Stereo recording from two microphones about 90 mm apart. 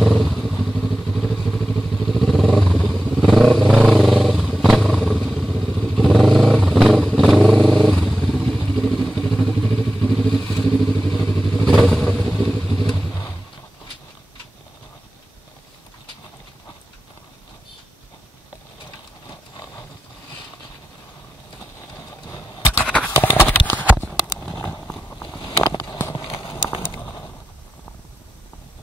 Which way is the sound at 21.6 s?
30° left (ahead or behind).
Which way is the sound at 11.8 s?
10° left (ahead or behind).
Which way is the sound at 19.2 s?
40° left (ahead or behind).